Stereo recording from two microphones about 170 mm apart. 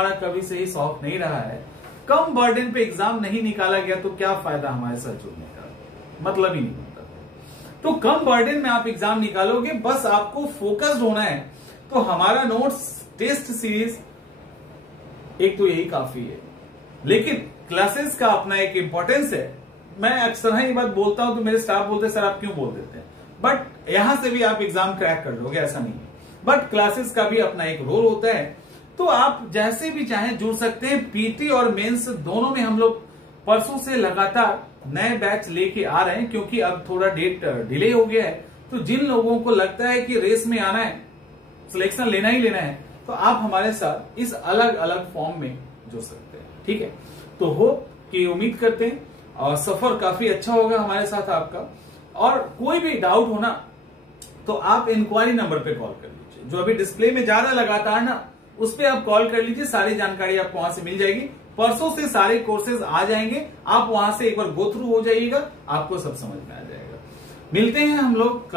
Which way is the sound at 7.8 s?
10° left (ahead or behind).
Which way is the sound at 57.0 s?
15° left (ahead or behind).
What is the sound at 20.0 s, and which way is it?
Speech, 15° left (ahead or behind).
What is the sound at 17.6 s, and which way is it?
Speech, 10° left (ahead or behind).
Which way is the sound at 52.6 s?
15° left (ahead or behind).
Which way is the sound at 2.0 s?
10° left (ahead or behind).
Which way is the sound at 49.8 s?
20° left (ahead or behind).